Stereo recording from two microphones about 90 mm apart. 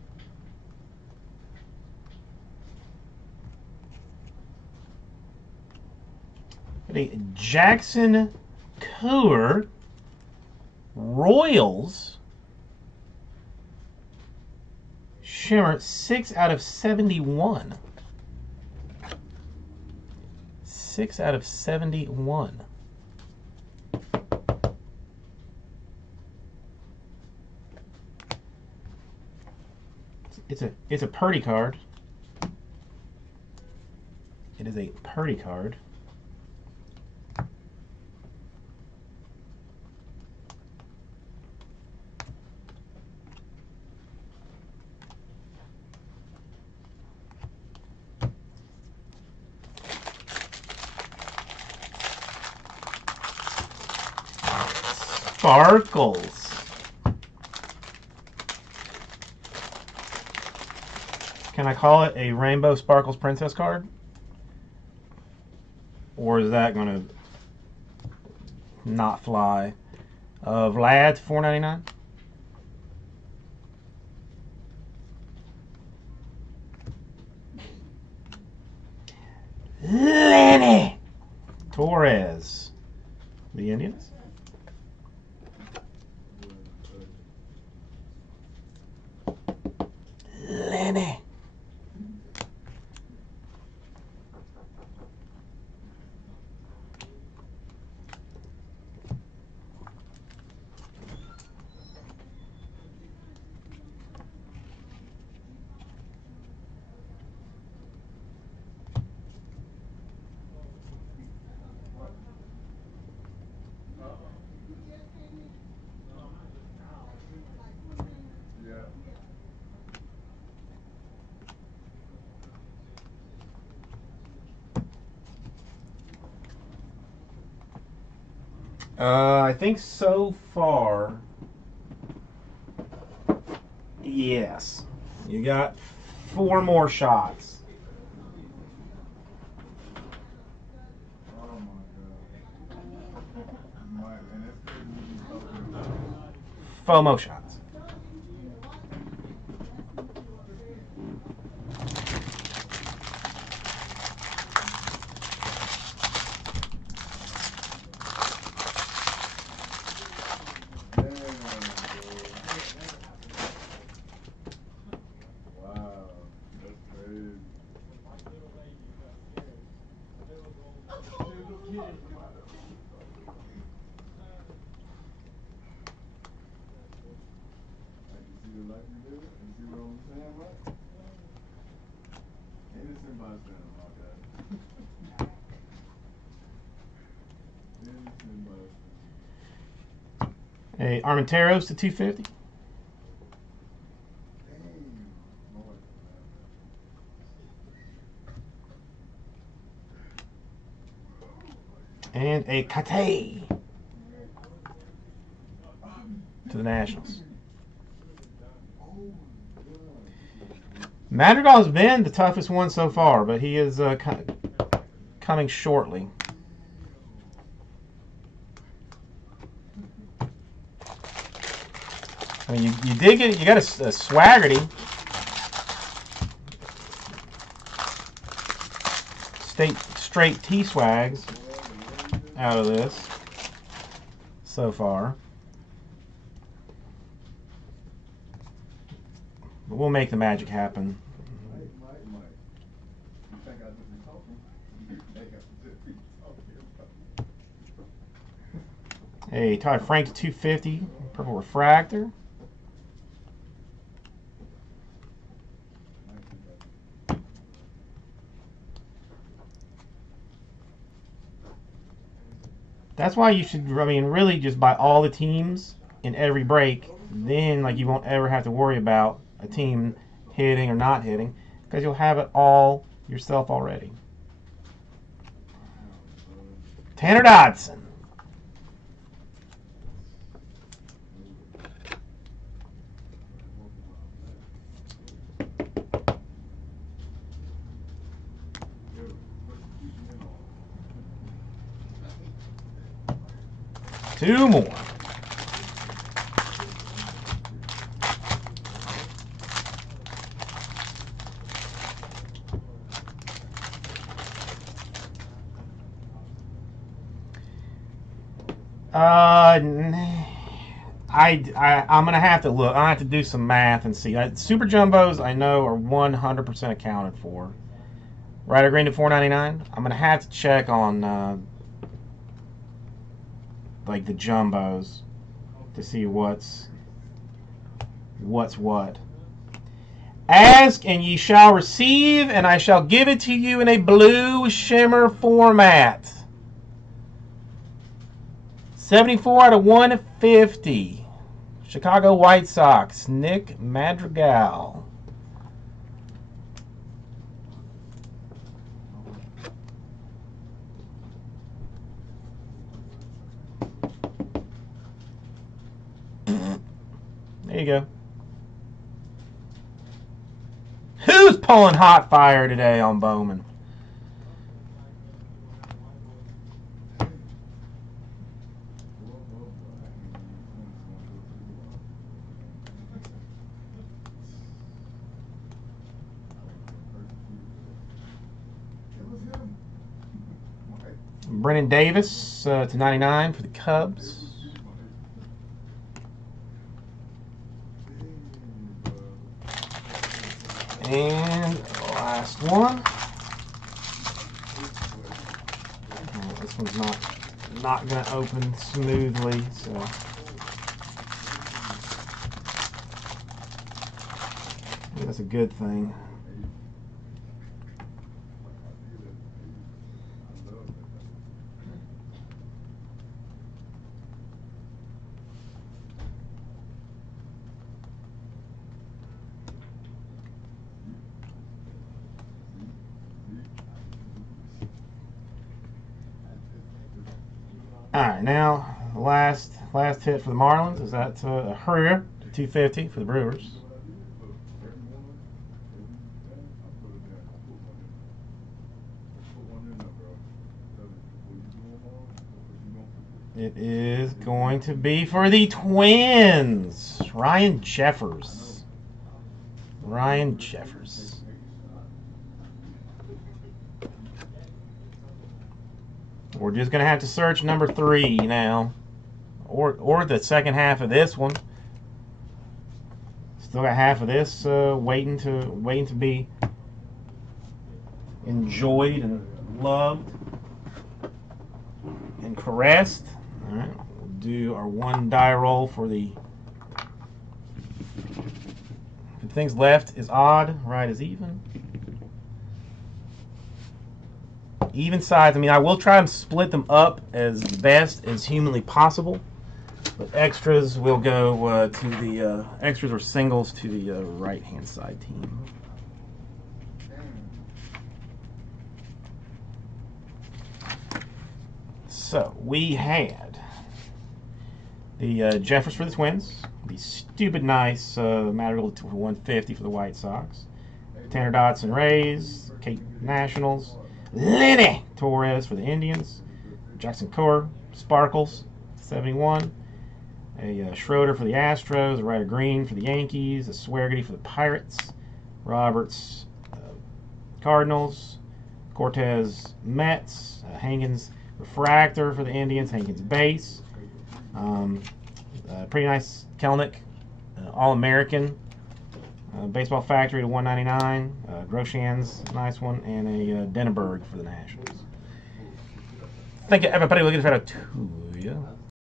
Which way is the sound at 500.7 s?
30° right (ahead or behind).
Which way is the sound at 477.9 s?
5° left (ahead or behind).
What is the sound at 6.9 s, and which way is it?
Speech, 5° right (ahead or behind).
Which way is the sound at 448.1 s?
5° right (ahead or behind).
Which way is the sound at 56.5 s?
15° left (ahead or behind).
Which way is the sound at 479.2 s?
15° right (ahead or behind).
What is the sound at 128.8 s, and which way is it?
Speech, 20° right (ahead or behind).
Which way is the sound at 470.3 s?
15° right (ahead or behind).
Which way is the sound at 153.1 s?
15° left (ahead or behind).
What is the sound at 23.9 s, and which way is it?
Knock, 10° left (ahead or behind).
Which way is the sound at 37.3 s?
35° left (ahead or behind).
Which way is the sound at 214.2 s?
10° left (ahead or behind).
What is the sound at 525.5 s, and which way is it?
Speech, centre (ahead or behind).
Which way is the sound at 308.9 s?
Centre (ahead or behind).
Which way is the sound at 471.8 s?
15° right (ahead or behind).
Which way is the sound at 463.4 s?
5° right (ahead or behind).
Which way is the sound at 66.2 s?
Centre (ahead or behind).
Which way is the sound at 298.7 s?
5° left (ahead or behind).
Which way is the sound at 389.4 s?
10° left (ahead or behind).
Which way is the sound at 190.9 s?
Centre (ahead or behind).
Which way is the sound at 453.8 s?
10° right (ahead or behind).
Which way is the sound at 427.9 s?
Centre (ahead or behind).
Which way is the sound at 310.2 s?
Centre (ahead or behind).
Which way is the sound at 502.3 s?
10° right (ahead or behind).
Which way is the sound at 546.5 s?
15° right (ahead or behind).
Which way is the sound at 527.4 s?
5° right (ahead or behind).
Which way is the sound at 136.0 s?
15° right (ahead or behind).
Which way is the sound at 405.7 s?
5° left (ahead or behind).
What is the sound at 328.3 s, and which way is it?
Speech, 5° right (ahead or behind).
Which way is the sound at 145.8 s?
10° right (ahead or behind).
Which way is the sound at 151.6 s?
5° left (ahead or behind).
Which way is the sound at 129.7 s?
10° right (ahead or behind).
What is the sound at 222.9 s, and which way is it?
Speech, 5° right (ahead or behind).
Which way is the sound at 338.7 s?
10° right (ahead or behind).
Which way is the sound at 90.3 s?
10° right (ahead or behind).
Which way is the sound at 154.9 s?
20° left (ahead or behind).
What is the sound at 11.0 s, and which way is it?
Speech, 5° right (ahead or behind).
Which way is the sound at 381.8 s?
5° right (ahead or behind).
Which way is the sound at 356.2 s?
10° right (ahead or behind).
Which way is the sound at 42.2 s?
35° left (ahead or behind).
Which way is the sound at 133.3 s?
10° right (ahead or behind).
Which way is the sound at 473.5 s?
Centre (ahead or behind).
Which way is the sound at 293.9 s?
15° left (ahead or behind).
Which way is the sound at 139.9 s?
20° right (ahead or behind).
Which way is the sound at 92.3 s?
30° left (ahead or behind).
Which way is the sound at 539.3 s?
Centre (ahead or behind).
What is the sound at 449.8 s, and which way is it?
Speech, 5° right (ahead or behind).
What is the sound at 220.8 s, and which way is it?
Typewriter, 10° left (ahead or behind).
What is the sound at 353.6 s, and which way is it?
Knock, 10° left (ahead or behind).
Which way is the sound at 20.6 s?
10° right (ahead or behind).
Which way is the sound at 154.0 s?
10° left (ahead or behind).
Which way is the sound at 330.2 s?
Centre (ahead or behind).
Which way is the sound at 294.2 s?
Centre (ahead or behind).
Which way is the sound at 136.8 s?
20° right (ahead or behind).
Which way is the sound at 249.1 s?
Centre (ahead or behind).